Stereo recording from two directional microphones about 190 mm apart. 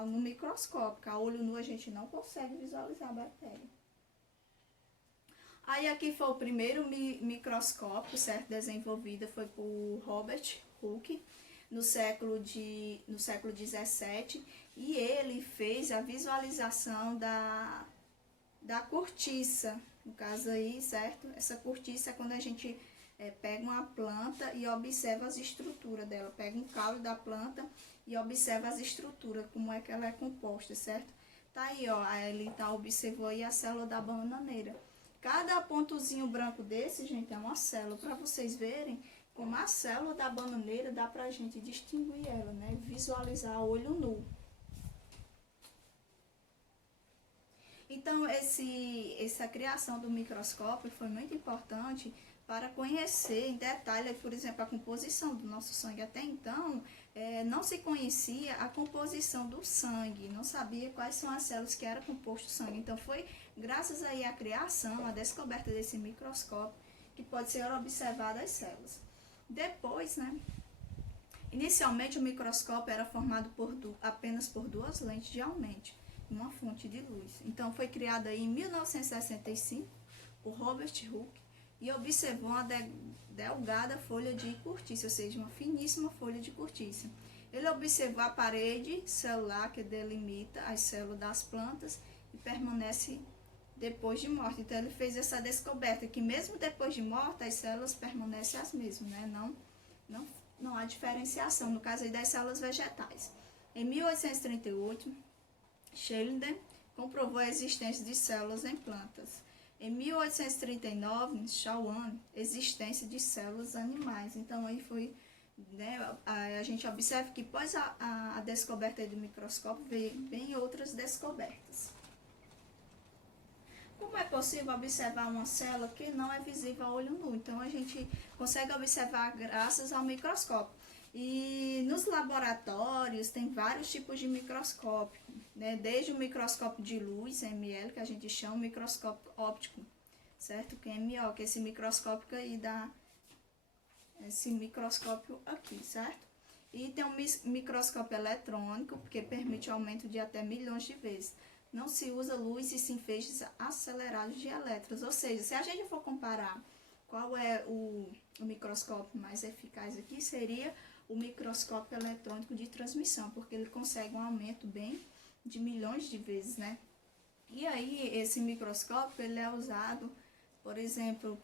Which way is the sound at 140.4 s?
50° left (ahead or behind).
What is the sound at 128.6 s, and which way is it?
Speech, 50° left (ahead or behind).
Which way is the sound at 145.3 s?
50° left (ahead or behind).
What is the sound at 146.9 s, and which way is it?
Speech, 50° left (ahead or behind).